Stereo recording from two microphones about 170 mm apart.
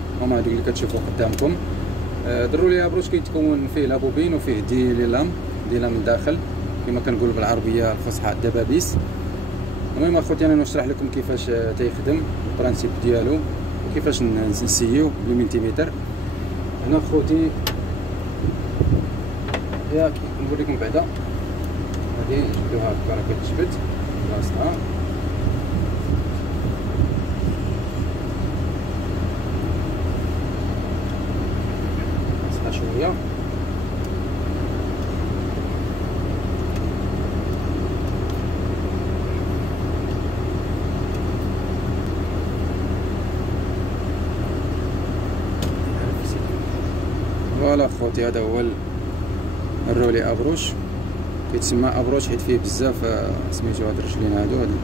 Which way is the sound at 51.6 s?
65° right (ahead or behind).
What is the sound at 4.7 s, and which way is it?
Speech, 65° right (ahead or behind).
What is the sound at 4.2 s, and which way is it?
Speech, 75° right (ahead or behind).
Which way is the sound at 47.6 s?
65° right (ahead or behind).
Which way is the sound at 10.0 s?
70° right (ahead or behind).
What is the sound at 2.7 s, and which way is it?
Speech, 75° right (ahead or behind).